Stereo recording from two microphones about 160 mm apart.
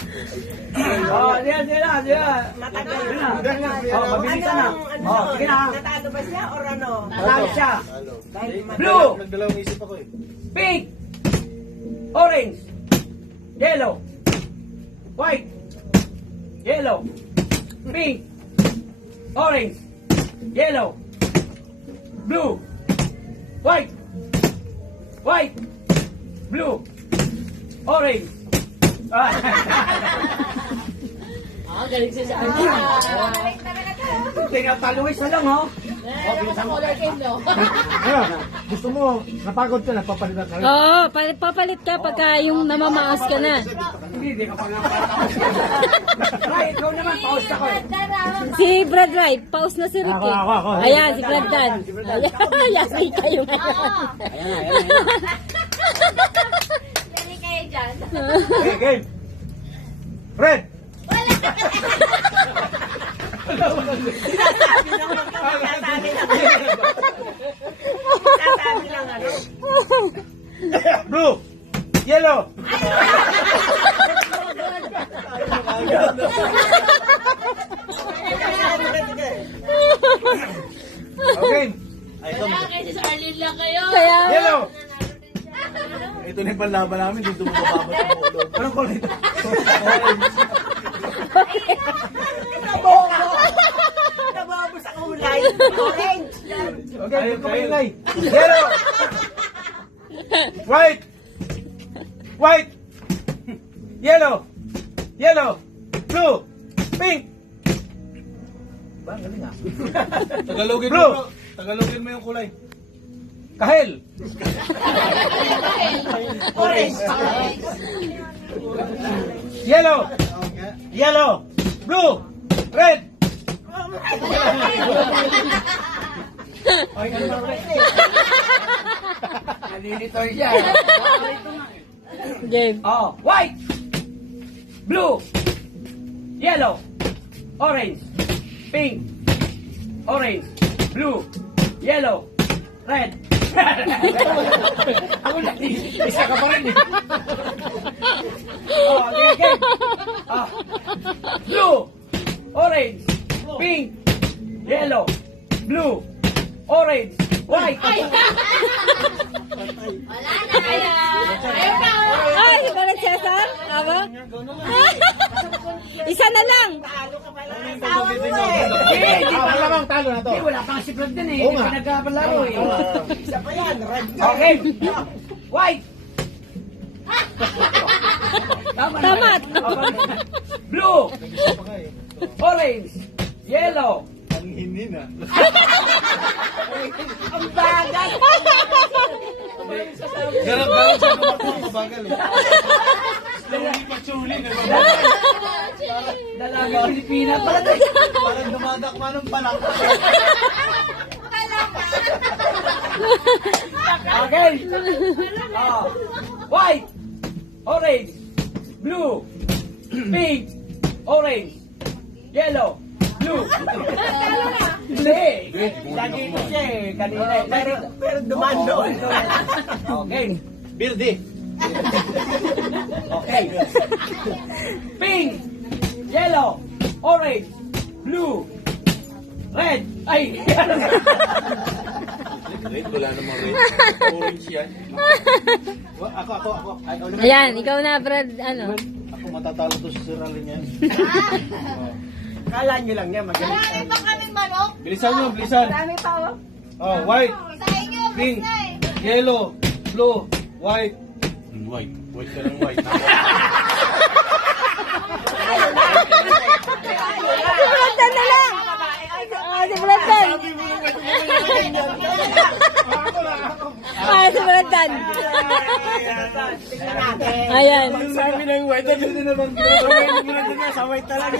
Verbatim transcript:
Oh, sige, sige na, sige na. Matagal na. Oh, mabilis na. Oh, sige na. Natalo ba siya or ano? Natalo siya. Blue. Nagdalawang isip ako eh. Pink. Orange. Yellow. White. Yellow. Pink. Orange. Yellow. Blue. White. White. Blue. Orange. Ah. Ah, galing siya sa akin. Tingnan taluwis na lang, ho. Oh, bilisan mo. Gusto mo, napagod ka na, papalit ka na. Oo, papalit ka pagka yung namamaas ka na. Hindi, hindi ka pa nga patapos ka. Right, ikaw naman, paus ako eh. Si Brad Wright, paus na si Ricky. Ako, ako, ako. Ayan, si Brad Dan. Ayan, yasay kayo ngayon. Ayan, ayan, ayan. Lali kayo dyan. Okay, game. Red! Wala! Sasabi lang ako, sasabi lang ako. Sasabi lang ako. Blue! Yellow! Okay. Kaya kasi sa Arlene lang kayo. Yellow! Ito na yung panlaban namin, dito mo mababa sa ulo. Anong kulay ito? Nabobo! Nabobo sa kulay. Orange! Okay, ayun ka maingay. Yellow! White! White! Yellow! Yellow! Blue! Pink! Ba, galing ah. Tagalogin mo, Tagalogin mo yung kulay. Kahel! Orange! Yellow! Yellow! Blue! Red! Ay, ganun ba? Nalilitoy siya. Oh, white! Blue! Yellow! Orange! Pink! Orange! Blue! Yellow! Red! Ako na, isa ka pa rin eh. Oh, okay, okay. Ah. Blue, orange, pink, yellow, blue, orange, white. Wala na kaya. Ayaw pa. Ay, si Kulit Cesar? Aba? Isa na lang. Talo ka pala. Talo mo eh. Hindi pa lamang talo na to. Wala pang siplad din eh. Hindi pa nagkakalaro eh. Isa pa yan. Okay. White. Tamat. Blue. Orange. Yellow. Ang hinin ah. Ang bagal. Garap-garap siya naman ang bagal eh. Slowly pa-chuli. Dalaga Pilipina. Parang dumadakma ng palang. Okay. Oh. White. Orange. Blue. Pink. Orange. Yellow. Blue. Hindi. Lagi ito siya eh. Kanina. Pero, pero dumando. Okay. Birdi. Okay. Pink. Yellow. Orange. Blue. Red. Ay. Red. Wala namang red. Orange yan. Ako, ako, ako. Ayan, ikaw na, Brad. Ano? Ako matatalo to sa siralin yan. Kala nyo lang niya, magaling. Marami pa kaming manok. Bilisan nyo, bilisan. Marami pa, oh. Oh, white, pink, yellow, blue, white. White. White ka ng white. Si Blantan na lang. Ah, si Blantan. Ah, si Blantan. Ayan. Sabi ng white. Sabi na naman. Sa white talaga.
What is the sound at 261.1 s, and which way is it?
Speech, 25° left (ahead or behind).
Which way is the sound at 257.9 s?
20° left (ahead or behind).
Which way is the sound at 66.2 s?
30° left (ahead or behind).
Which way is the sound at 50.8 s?
35° left (ahead or behind).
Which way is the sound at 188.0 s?
35° left (ahead or behind).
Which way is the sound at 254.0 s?
30° left (ahead or behind).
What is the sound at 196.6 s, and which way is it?
Speech, 35° left (ahead or behind).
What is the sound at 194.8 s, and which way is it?
Snicker, 35° left (ahead or behind).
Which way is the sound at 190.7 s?
30° left (ahead or behind).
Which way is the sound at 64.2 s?
30° left (ahead or behind).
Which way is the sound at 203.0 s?
30° left (ahead or behind).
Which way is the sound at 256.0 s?
25° left (ahead or behind).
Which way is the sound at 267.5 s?
30° left (ahead or behind).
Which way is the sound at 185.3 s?
35° left (ahead or behind).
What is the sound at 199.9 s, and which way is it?
Speech, 35° left (ahead or behind).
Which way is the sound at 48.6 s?
35° left (ahead or behind).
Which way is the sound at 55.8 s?
25° left (ahead or behind).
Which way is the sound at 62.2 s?
30° left (ahead or behind).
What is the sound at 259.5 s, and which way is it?
Chatter, 20° left (ahead or behind).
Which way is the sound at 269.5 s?
30° left (ahead or behind).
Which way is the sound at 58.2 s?
30° left (ahead or behind).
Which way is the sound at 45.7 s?
35° left (ahead or behind).